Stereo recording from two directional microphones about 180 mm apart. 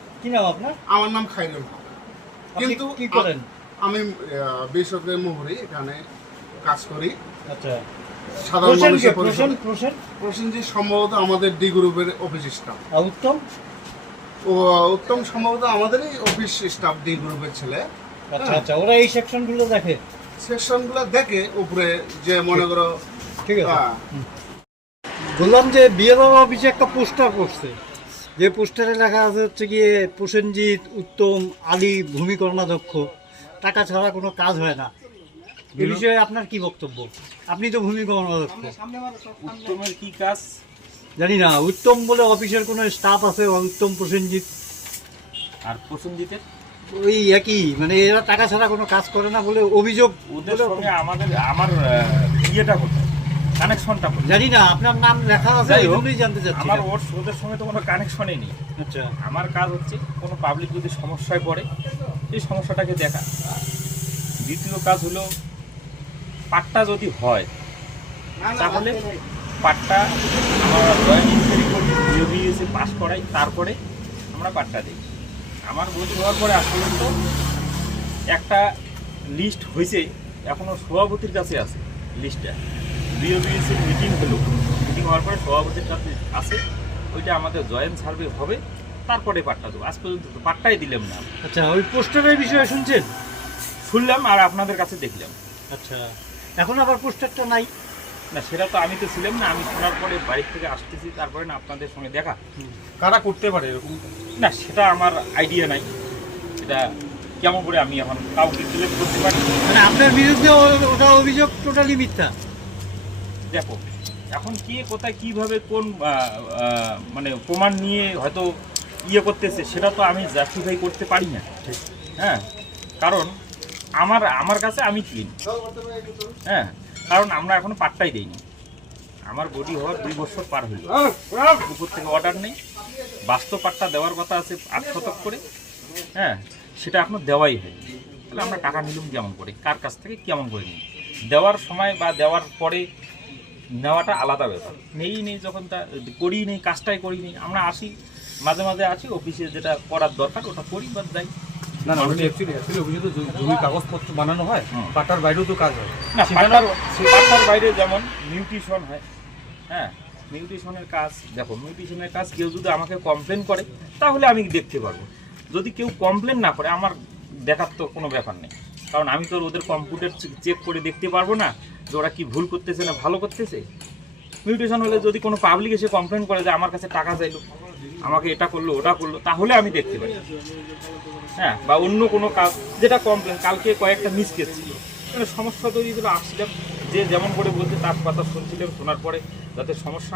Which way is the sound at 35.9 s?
80° right.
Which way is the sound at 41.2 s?
80° right.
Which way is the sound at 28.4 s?
70° right (ahead or behind).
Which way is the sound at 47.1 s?
80° right.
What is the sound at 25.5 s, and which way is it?
Speech, 70° right (ahead or behind).